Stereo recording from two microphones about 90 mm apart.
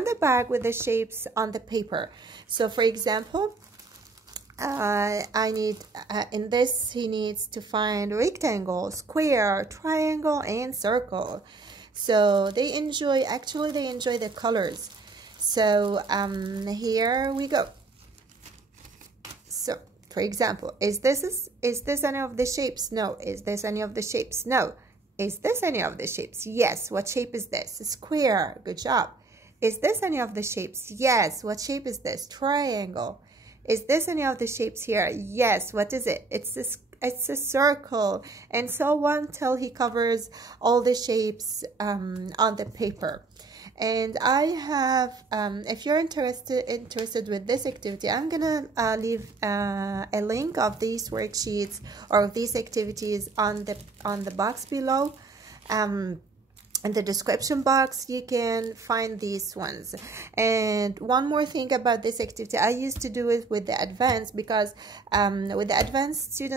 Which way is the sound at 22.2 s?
30° right (ahead or behind).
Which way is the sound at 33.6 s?
30° right (ahead or behind).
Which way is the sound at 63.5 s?
45° right (ahead or behind).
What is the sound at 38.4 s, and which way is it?
A woman's voice, 25° right (ahead or behind).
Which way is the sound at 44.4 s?
45° right (ahead or behind).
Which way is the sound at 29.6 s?
25° right (ahead or behind).